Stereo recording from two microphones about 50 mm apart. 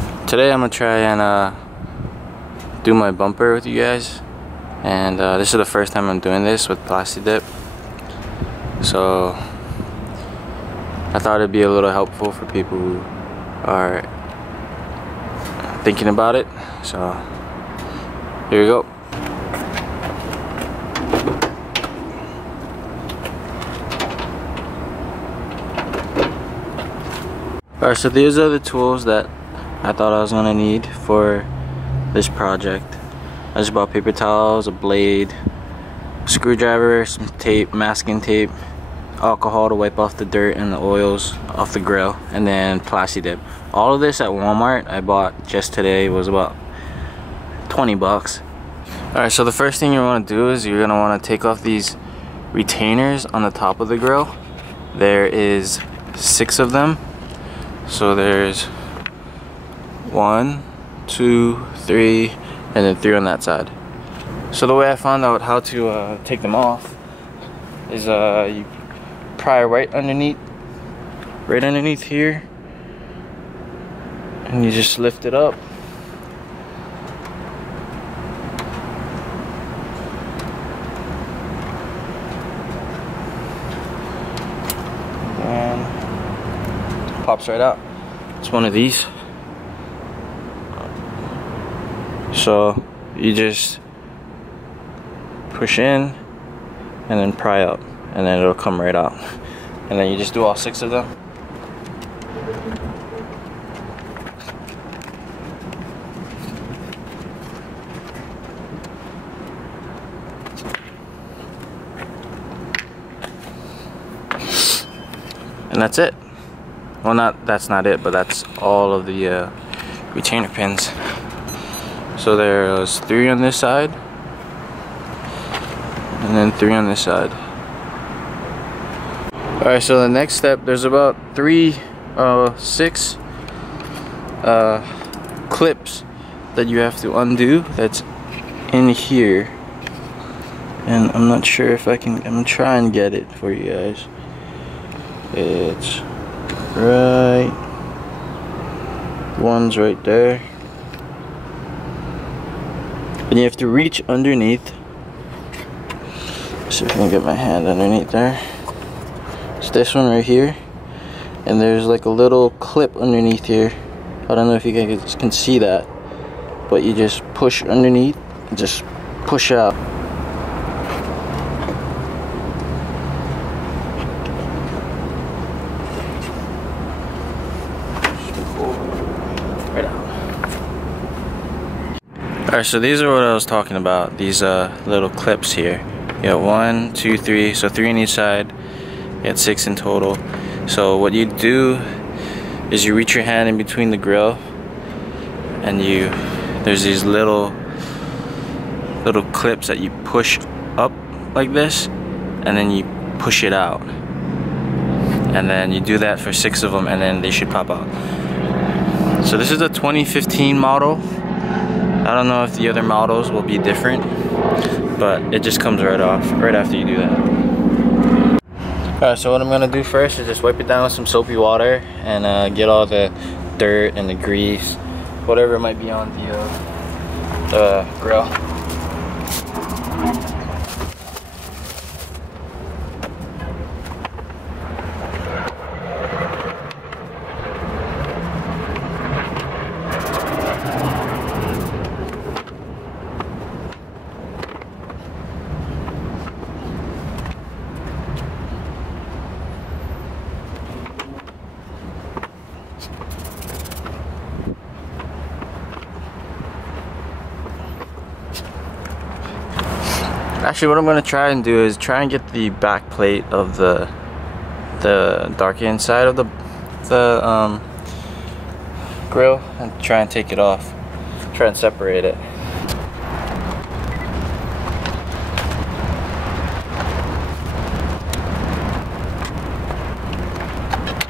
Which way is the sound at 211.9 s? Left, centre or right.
Centre.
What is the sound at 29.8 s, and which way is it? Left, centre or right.
Speech, centre.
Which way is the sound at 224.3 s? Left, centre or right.
Left.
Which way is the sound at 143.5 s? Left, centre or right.
Centre.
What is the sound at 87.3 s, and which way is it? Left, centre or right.
Speech, centre.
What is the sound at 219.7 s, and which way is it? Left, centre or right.
Speech, left.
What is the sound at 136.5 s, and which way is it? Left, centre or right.
Speech, centre.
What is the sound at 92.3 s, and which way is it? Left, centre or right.
Air conditioning, centre.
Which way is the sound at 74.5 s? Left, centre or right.
Centre.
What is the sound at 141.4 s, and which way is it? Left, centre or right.
Speech, centre.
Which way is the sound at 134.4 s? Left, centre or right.
Centre.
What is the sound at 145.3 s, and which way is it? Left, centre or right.
Speech, centre.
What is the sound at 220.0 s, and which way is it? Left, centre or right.
Speech, left.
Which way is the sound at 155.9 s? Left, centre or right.
Centre.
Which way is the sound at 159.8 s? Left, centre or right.
Centre.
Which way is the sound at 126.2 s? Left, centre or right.
Centre.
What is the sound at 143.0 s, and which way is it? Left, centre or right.
Speech, left.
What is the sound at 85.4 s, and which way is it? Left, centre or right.
Vehicle, centre.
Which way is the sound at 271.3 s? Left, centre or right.
Left.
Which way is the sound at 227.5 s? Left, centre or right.
Left.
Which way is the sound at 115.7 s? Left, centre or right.
Centre.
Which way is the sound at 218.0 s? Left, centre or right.
Centre.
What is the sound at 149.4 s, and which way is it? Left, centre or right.
Speech, centre.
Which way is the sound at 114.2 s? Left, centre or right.
Left.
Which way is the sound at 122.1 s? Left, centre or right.
Centre.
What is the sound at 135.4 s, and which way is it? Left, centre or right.
Vehicle, centre.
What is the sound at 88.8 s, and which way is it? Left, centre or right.
Speech, left.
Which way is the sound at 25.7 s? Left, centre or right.
Centre.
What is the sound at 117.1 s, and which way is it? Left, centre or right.
Speech, centre.